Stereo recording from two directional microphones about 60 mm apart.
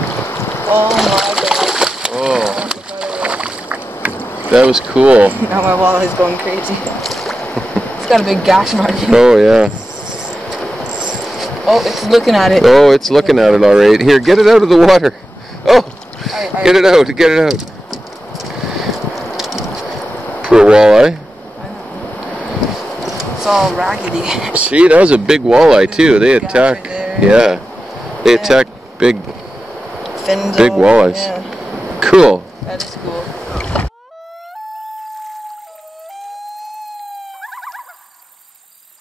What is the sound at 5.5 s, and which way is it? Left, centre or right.
Speech, right.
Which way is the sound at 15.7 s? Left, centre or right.
Centre.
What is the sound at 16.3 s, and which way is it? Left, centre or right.
Speech, centre.